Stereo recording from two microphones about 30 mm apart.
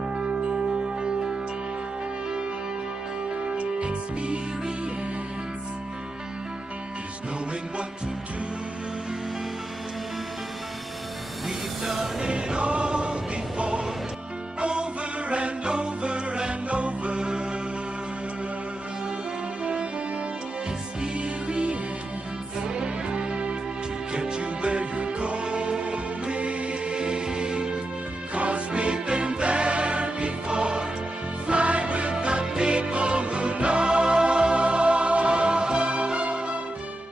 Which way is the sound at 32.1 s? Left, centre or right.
Right.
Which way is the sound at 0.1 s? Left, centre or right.
Right.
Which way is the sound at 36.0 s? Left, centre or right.
Right.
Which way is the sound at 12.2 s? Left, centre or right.
Right.